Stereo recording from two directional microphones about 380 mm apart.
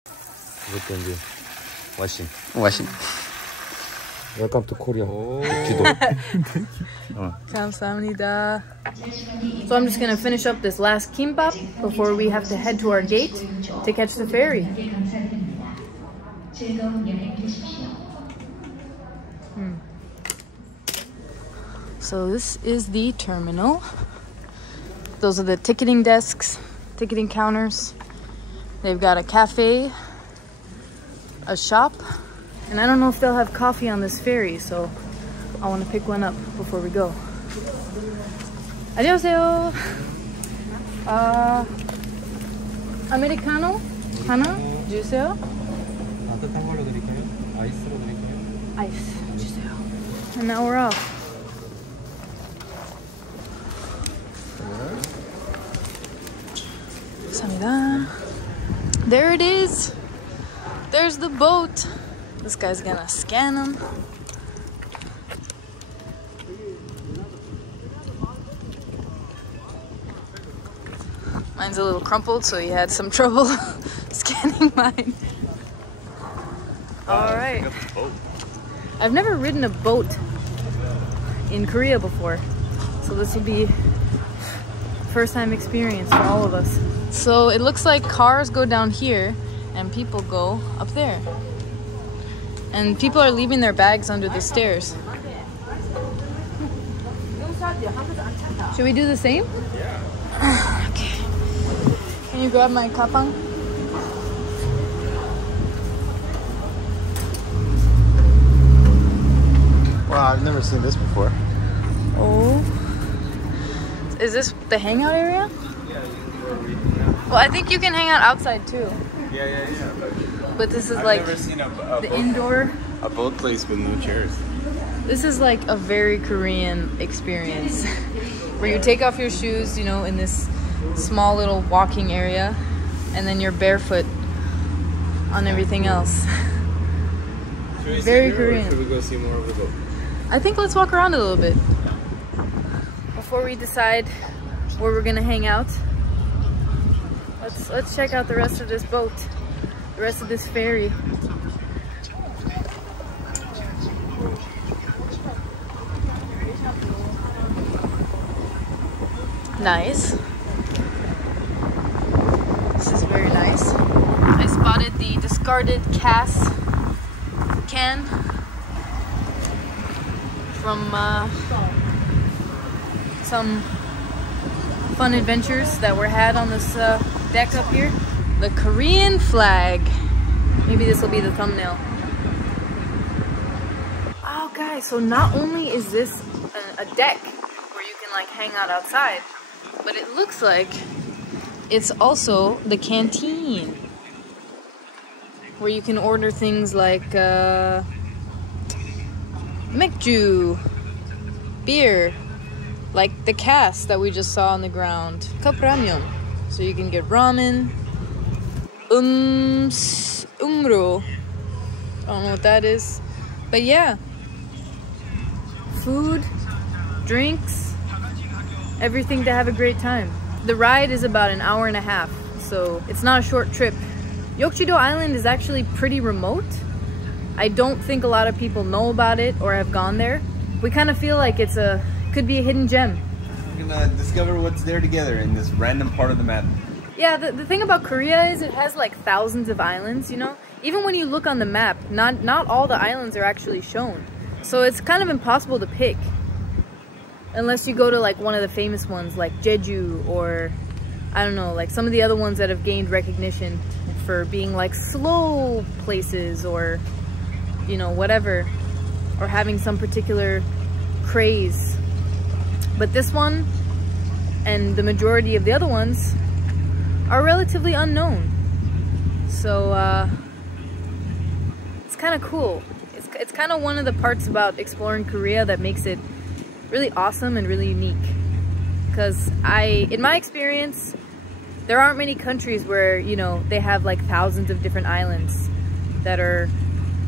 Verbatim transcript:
이것도 이제 와싱. 와싱. Welcome to Korea. 감사합니다. So I'm just gonna finish up this last kimbap before we have to head to our gate to catch the ferry. Hmm. So this is the terminal. Those are the ticketing desks, ticketing counters. They've got a cafe, a shop, and I don't know if they'll have coffee on this ferry, so I want to pick one up before we go. 안녕하세요. Uh, 아메리카노 하나 주세요. 따뜻한 걸로 드릴까요? 아이스로 드릴까요? 아이스 주세요. And now we're off. 감사합니다. There it is. There's the boat. This guy's gonna scan them. Mine's a little crumpled, so he had some trouble scanning mine. All right. I've never ridden a boat in Korea before, so this will be first time experience for all of us. So it looks like cars go down here and people go up there. And people are leaving their bags under the stairs. Should we do the same? Yeah. Okay. Can you grab my kapang? Wow, I've never seen this before. Oh. Is this the hangout area? Yeah. Well, I think you can hang out outside too. Yeah, yeah, yeah. But this is I've like never seen a, a the boat, indoor. A boat place with no chairs. This is like a very Korean experience where you take off your shoes, you know, in this small little walking area, and then you're barefoot on everything else. Should we very Korean. Or should we go see more of the boat? I think let's walk around a little bit before we decide where we're gonna hang out. Let's let's check out the rest of this boat. The rest of this ferry. Nice. This is very nice. I spotted the discarded Cass can from uh, some fun adventures that were had on this uh, deck up here. The Korean flag. Maybe this will be the thumbnail. Oh guys, so not only is this a, a deck where you can like hang out outside, but it looks like it's also the canteen where you can order things like uh, 맥주, beer, like the Cass that we just saw on the ground, cup ramyeon. So you can get ramen, ums, umro. I don't know what that is, but yeah, food, drinks, everything to have a great time. The ride is about an hour and a half, so it's not a short trip. Yeokji-do Island is actually pretty remote. I don't think a lot of people know about it or have gone there. We kind of feel like it's a could be a hidden gem. We're gonna discover what's there together in this random part of the map. Yeah, the, the thing about Korea is it has like thousands of islands, you know? Even when you look on the map, not, not all the islands are actually shown. So it's kind of impossible to pick. Unless you go to like one of the famous ones like Jeju or, I don't know, like some of the other ones that have gained recognition for being like slow places or, you know, whatever. Or having some particular craze. But this one and the majority of the other ones are relatively unknown. So uh, it's kind of cool. It's, it's kind of one of the parts about exploring Korea that makes it really awesome and really unique. Because I, in my experience, there aren't many countries where, you know, they have like thousands of different islands that are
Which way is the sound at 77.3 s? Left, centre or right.
Centre.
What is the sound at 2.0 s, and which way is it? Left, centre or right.
Speech, centre.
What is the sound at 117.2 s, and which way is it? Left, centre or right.
Speech, centre.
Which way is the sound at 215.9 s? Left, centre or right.
Centre.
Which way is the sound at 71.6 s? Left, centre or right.
Centre.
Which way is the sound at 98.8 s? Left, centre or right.
Left.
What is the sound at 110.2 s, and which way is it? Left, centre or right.
Speech, centre.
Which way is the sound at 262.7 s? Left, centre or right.
Centre.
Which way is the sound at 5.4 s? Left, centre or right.
Centre.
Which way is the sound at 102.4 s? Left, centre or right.
Centre.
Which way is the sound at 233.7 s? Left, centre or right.
Centre.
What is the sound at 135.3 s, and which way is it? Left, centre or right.
Speech, centre.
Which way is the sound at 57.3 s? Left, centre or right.
Centre.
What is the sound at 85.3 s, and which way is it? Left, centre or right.
Speech, centre.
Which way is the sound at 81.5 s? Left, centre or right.
Centre.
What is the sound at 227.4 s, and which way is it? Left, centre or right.
Speech, centre.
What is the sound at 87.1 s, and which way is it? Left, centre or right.
Speech, centre.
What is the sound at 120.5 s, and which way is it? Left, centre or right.
Speech, centre.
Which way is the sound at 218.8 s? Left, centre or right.
Centre.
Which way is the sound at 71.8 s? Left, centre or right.
Centre.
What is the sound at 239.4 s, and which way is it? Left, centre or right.
Speech, centre.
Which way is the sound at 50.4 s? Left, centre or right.
Centre.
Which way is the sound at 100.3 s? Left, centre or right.
Centre.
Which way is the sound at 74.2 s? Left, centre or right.
Centre.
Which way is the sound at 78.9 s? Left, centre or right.
Centre.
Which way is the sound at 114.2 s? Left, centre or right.
Centre.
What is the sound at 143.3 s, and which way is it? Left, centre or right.
Speech, centre.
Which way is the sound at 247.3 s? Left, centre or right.
Centre.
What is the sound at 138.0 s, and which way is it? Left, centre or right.
Speech, centre.